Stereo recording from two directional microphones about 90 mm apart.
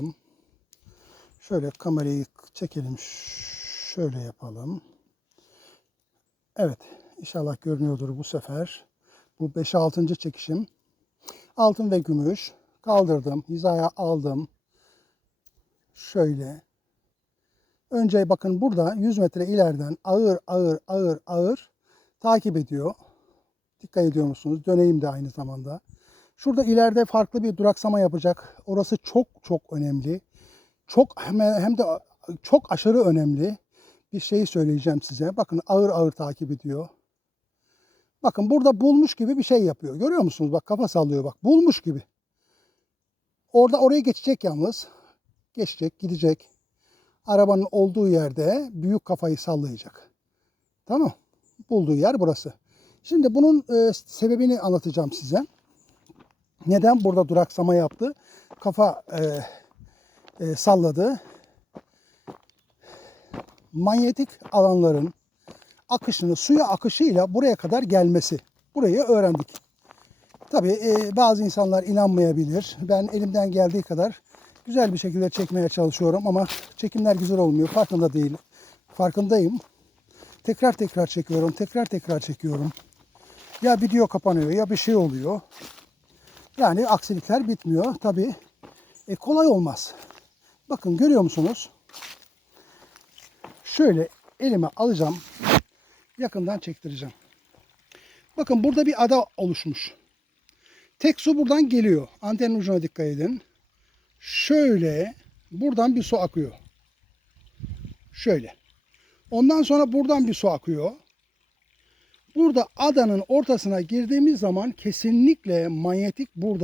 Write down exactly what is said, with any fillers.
Şöyle kamerayı çekelim. Şöyle yapalım. Evet. İnşallah görünüyordur bu sefer. Bu beş altıncı çekişim. Altın ve gümüş. Kaldırdım. Hizaya aldım. Şöyle. Önce bakın burada yüz metre ileriden ağır ağır ağır ağır takip ediyor. Dikkat ediyor musunuz? Döneyim de aynı zamanda. Şurada ileride farklı bir duraksama yapacak. Orası çok çok önemli. Çok hem de çok aşırı önemli bir şey söyleyeceğim size. Bakın ağır ağır takip ediyor. Bakın burada bulmuş gibi bir şey yapıyor. Görüyor musunuz? Bak kafa sallıyor bak. Bulmuş gibi. Orada oraya geçecek yalnız. Geçecek, gidecek. Arabanın olduğu yerde büyük kafayı sallayacak. Tamam. Bulduğu yer burası. Şimdi bunun e, sebebini anlatacağım size. Neden burada duraksama yaptı? Kafa e, e, salladı. Manyetik alanların akışını, suya akışıyla buraya kadar gelmesi. Burayı öğrendik. Tabii e, bazı insanlar inanmayabilir. Ben elimden geldiği kadar güzel bir şekilde çekmeye çalışıyorum ama çekimler güzel olmuyor. Farkında değil. Farkındayım. Tekrar tekrar çekiyorum. Tekrar tekrar çekiyorum. Ya video kapanıyor ya bir şey oluyor. Yani aksilikler bitmiyor. Tabii e, kolay olmaz. Bakın görüyor musunuz? Şöyle elime alacağım. Yakından çektireceğim. Bakın burada bir ada oluşmuş. Tek su buradan geliyor. Antenin ucuna dikkat edin. Şöyle buradan bir su akıyor. Şöyle. Ondan sonra buradan bir su akıyor. Burada adanın ortasına girdiğimiz zaman kesinlikle manyetik burada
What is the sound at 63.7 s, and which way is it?
Speech, 30° left (ahead or behind).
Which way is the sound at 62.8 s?
30° left (ahead or behind).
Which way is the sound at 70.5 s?
30° left (ahead or behind).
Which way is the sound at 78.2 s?
25° left (ahead or behind).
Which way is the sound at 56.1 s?
35° left (ahead or behind).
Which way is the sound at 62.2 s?
15° right (ahead or behind).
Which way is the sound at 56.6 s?
35° left (ahead or behind).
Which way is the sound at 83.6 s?
30° left (ahead or behind).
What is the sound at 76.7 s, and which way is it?
Speech, 25° left (ahead or behind).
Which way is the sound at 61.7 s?
Centre (ahead or behind).